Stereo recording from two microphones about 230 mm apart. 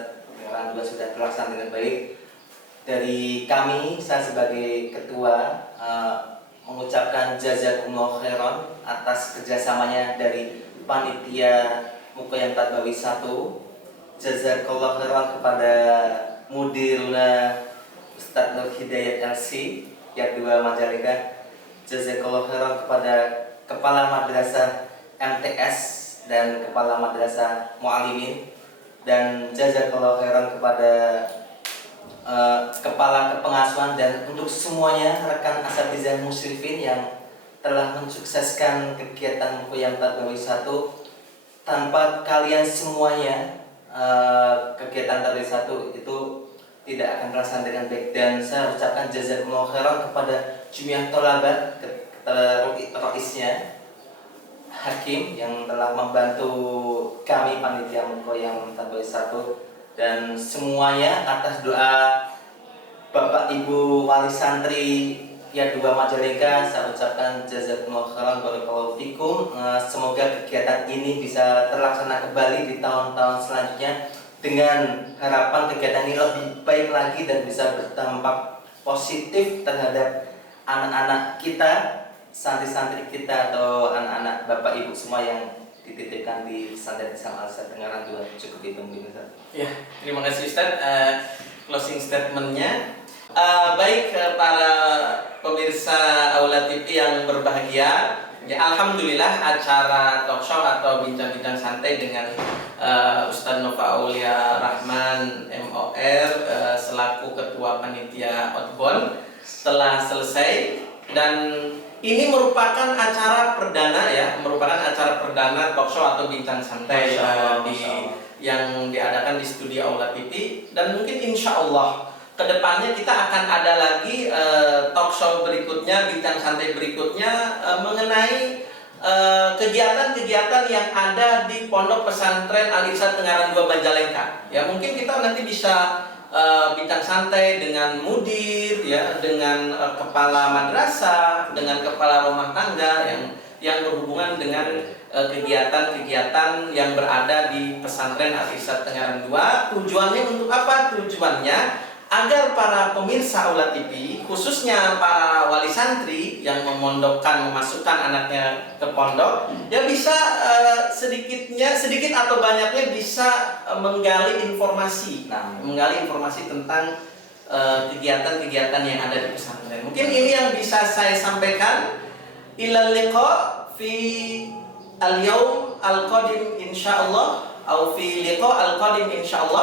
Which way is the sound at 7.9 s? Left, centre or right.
Left.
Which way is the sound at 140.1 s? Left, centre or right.
Centre.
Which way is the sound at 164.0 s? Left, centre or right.
Centre.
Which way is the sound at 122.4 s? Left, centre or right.
Centre.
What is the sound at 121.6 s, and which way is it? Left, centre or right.
A man's voice, left.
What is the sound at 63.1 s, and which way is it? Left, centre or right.
Speech, centre.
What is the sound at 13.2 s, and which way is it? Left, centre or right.
A man's voice, left.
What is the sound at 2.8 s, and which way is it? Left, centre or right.
Mantra, centre.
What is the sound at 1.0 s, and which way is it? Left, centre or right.
Speech, centre.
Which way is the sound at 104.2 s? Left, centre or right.
Centre.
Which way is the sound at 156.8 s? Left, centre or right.
Left.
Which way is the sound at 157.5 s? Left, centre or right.
Centre.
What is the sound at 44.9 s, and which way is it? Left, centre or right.
A man's voice, centre.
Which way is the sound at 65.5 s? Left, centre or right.
Centre.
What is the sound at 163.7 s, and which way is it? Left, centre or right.
Speech, left.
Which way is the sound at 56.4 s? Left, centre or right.
Left.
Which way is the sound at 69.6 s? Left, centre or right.
Centre.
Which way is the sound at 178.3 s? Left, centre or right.
Centre.